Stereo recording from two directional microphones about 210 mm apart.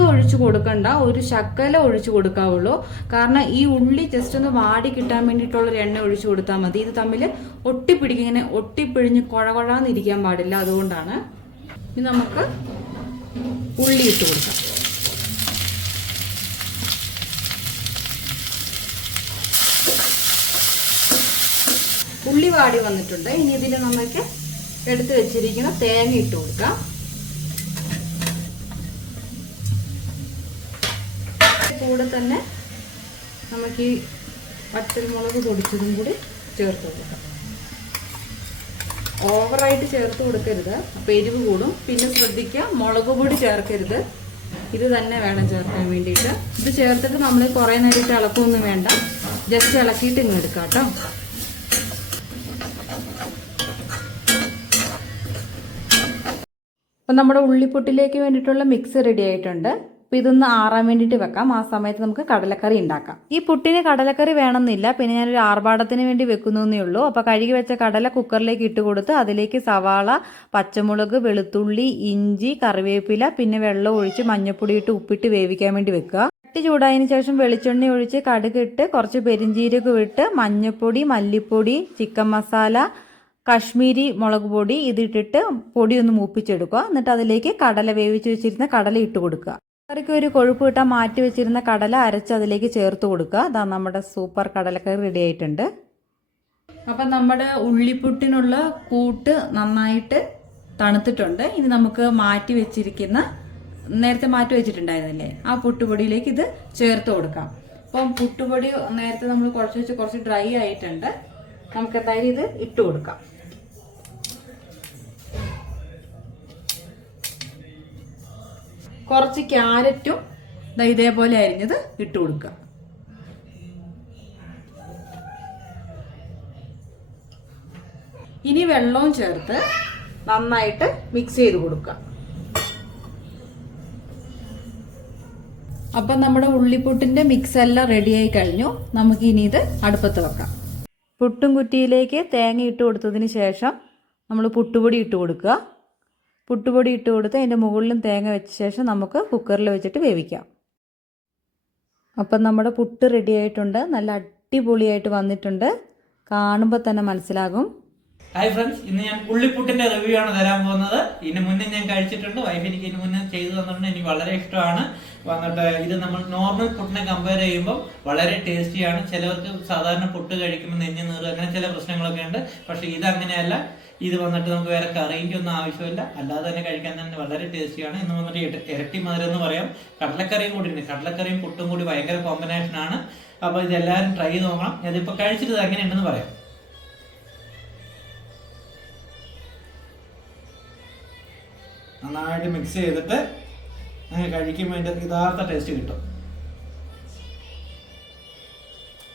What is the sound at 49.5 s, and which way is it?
Stir, 50° left (ahead or behind).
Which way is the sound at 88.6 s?
15° left (ahead or behind).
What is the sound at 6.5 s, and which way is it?
A woman's voice, 50° left (ahead or behind).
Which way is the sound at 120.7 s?
55° left (ahead or behind).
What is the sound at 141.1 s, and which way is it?
Speech, 10° left (ahead or behind).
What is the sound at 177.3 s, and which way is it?
A man's voice, centre (ahead or behind).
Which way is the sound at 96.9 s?
45° left (ahead or behind).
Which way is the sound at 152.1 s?
15° left (ahead or behind).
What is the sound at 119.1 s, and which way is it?
A woman's voice, 30° left (ahead or behind).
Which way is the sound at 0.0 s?
45° left (ahead or behind).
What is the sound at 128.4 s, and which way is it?
A woman's voice, 55° left (ahead or behind).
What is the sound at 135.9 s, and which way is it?
A woman's voice, 35° left (ahead or behind).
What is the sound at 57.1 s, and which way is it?
A woman's voice, 10° left (ahead or behind).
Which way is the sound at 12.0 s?
55° left (ahead or behind).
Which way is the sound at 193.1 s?
Centre (ahead or behind).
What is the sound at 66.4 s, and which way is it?
A woman's voice, 10° left (ahead or behind).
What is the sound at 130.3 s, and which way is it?
A woman's voice, 20° left (ahead or behind).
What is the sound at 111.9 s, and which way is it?
A woman's voice, 25° left (ahead or behind).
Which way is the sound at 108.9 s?
50° left (ahead or behind).